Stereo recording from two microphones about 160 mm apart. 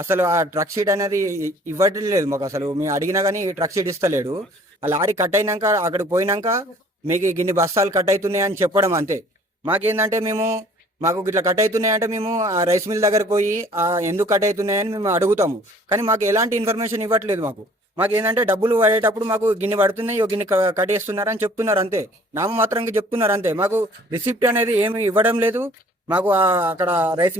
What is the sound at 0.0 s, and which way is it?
A man's voice, 15° right (ahead or behind).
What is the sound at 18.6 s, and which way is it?
A man's voice, 35° right (ahead or behind).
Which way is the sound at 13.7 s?
15° right (ahead or behind).